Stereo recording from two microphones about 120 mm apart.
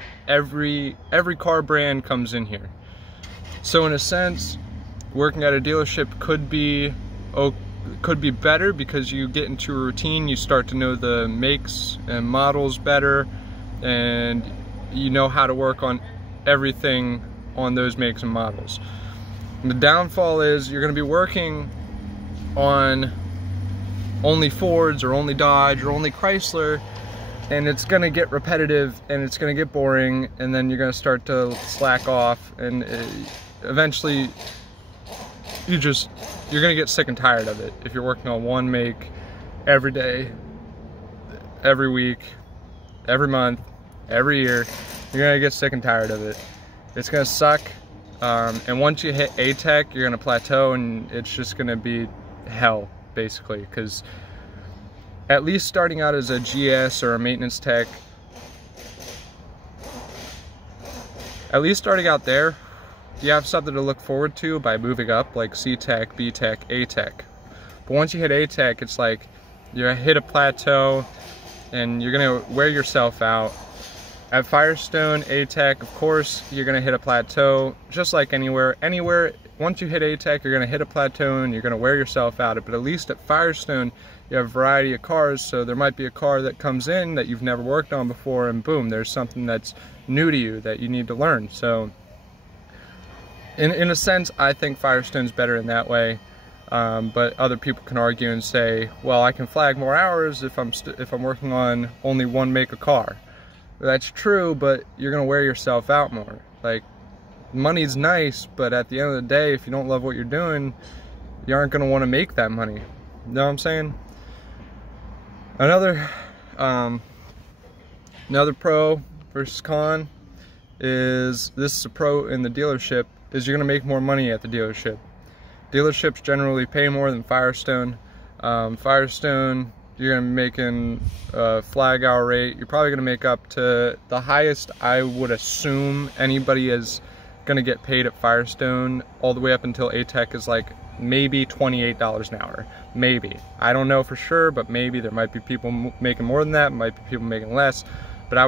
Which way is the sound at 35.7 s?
55° left (ahead or behind).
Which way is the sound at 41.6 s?
20° right (ahead or behind).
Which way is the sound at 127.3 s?
25° right (ahead or behind).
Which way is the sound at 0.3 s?
15° right (ahead or behind).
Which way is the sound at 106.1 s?
25° right (ahead or behind).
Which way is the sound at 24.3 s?
15° right (ahead or behind).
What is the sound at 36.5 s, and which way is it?
Speech, 15° right (ahead or behind).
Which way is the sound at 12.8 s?
20° right (ahead or behind).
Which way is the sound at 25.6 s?
30° right (ahead or behind).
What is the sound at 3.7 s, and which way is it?
Speech, 20° right (ahead or behind).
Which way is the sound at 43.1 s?
20° right (ahead or behind).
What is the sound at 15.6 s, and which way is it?
Speech, 10° right (ahead or behind).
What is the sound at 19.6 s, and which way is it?
Speech, 20° right (ahead or behind).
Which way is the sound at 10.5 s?
20° right (ahead or behind).